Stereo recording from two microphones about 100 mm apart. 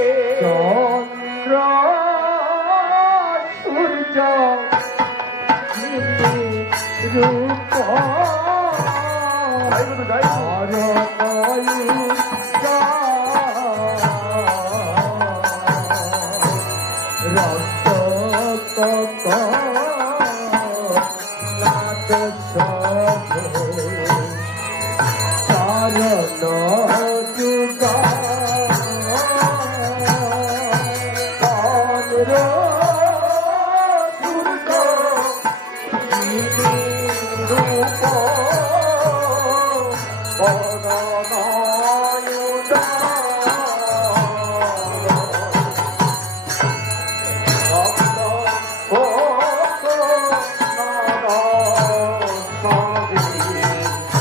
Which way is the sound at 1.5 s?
30° right (ahead or behind).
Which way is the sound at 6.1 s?
30° right (ahead or behind).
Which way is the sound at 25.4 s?
35° right (ahead or behind).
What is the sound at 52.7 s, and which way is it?
Music, 35° right (ahead or behind).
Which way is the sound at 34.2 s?
35° right (ahead or behind).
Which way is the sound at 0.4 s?
30° right (ahead or behind).